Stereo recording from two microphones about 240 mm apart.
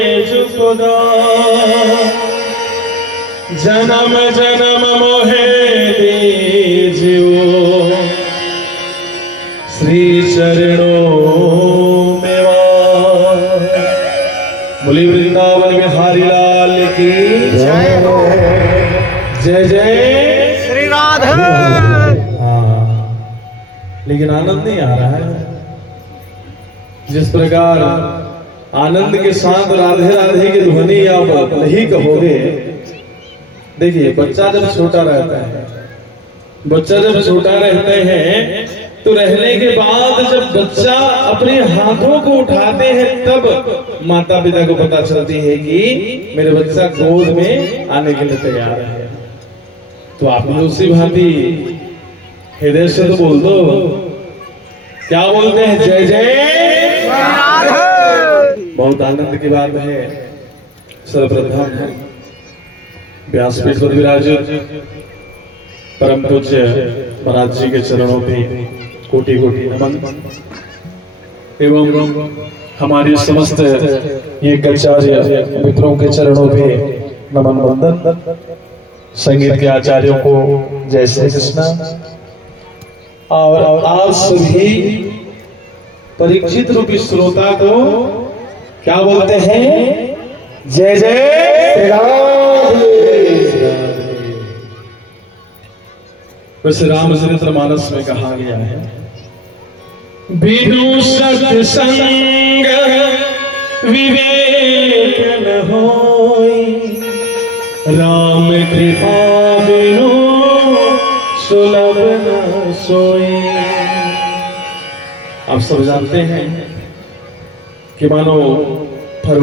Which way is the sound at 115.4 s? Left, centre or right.
Right.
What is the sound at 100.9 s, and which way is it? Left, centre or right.
Music, right.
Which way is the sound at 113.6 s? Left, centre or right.
Left.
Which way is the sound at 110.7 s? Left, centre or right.
Right.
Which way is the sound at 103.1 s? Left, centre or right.
Left.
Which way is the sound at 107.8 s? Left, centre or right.
Right.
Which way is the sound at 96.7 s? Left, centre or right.
Right.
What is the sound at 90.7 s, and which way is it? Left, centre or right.
Speech, centre.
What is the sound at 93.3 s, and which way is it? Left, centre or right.
Music, right.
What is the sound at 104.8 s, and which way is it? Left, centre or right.
Music, right.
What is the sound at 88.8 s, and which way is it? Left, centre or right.
A man's voice, left.